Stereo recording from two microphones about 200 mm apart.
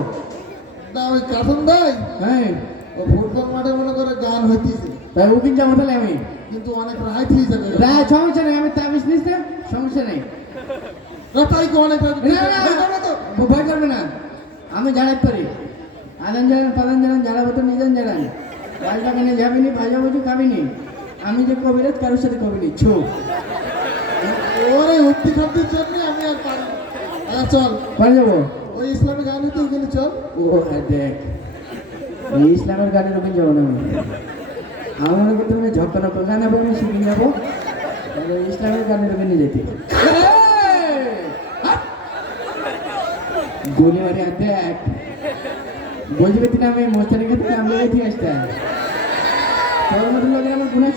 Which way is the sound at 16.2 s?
50° left (ahead or behind).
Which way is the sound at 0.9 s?
50° left (ahead or behind).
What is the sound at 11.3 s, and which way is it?
A man's voice, 50° left (ahead or behind).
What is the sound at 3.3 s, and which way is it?
A man's voice, 50° left (ahead or behind).